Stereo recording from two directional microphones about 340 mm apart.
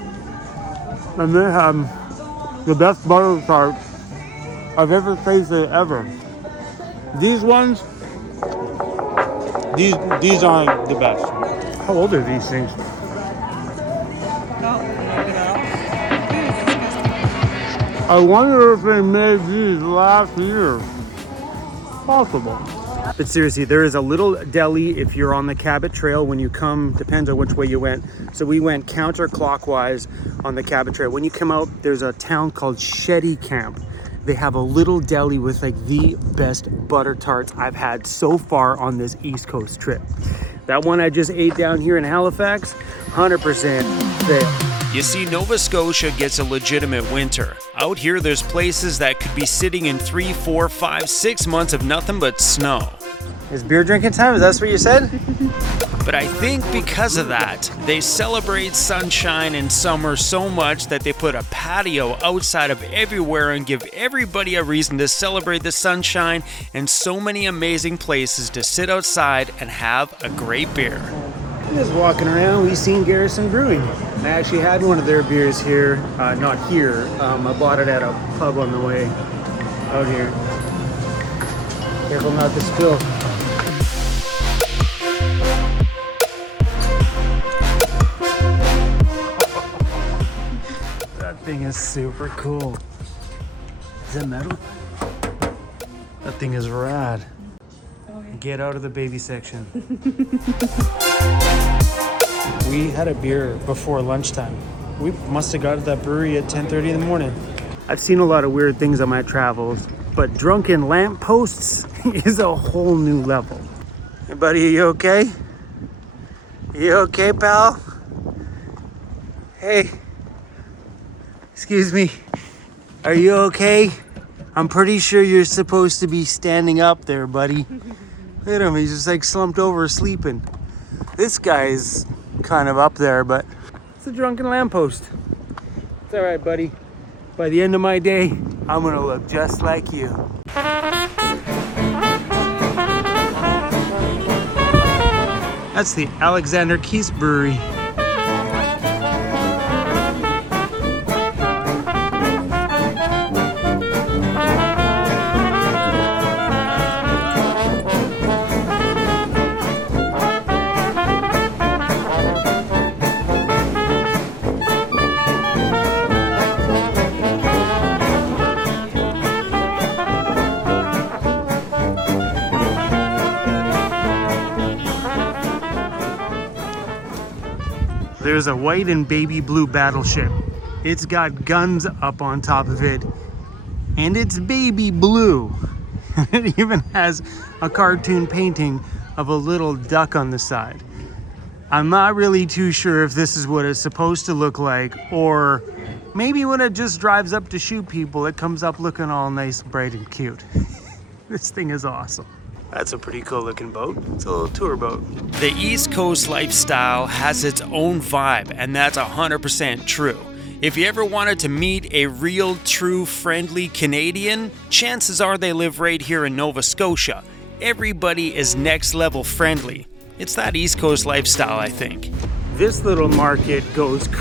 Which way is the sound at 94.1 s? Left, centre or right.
Centre.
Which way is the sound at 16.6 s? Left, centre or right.
Centre.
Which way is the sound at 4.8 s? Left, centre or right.
Centre.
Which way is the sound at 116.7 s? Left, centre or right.
Centre.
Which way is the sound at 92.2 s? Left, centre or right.
Centre.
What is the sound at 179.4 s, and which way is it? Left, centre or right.
A man's voice, centre.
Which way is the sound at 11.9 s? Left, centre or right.
Centre.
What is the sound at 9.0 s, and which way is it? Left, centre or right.
Music, centre.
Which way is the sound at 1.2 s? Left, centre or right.
Centre.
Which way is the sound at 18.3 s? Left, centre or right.
Centre.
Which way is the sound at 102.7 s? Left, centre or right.
Centre.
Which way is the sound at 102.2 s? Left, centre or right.
Centre.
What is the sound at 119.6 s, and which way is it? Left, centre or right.
Speech, centre.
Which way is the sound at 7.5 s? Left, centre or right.
Right.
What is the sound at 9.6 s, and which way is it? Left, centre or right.
Chopping, centre.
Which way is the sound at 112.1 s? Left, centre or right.
Centre.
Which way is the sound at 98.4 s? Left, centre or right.
Centre.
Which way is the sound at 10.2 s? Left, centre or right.
Centre.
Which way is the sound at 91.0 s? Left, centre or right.
Centre.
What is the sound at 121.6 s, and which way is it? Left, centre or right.
Speech, centre.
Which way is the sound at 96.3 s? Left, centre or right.
Centre.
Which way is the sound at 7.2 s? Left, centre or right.
Centre.